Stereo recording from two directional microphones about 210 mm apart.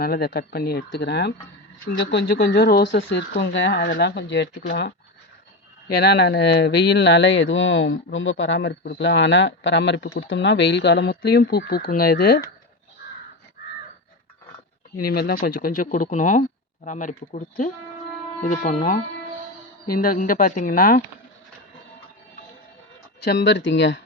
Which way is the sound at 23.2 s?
55° left (ahead or behind).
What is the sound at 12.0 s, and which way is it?
Speech, 45° left (ahead or behind).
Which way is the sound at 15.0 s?
45° left (ahead or behind).